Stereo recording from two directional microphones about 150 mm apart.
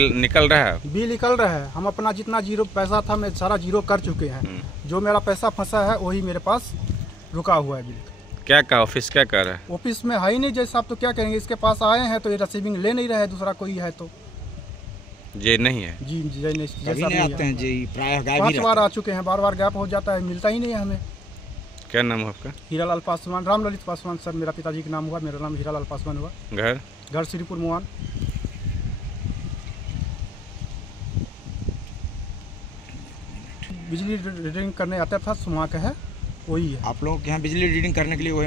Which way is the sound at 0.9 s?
35° left (ahead or behind).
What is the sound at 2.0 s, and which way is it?
Speech, 30° left (ahead or behind).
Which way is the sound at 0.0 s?
10° left (ahead or behind).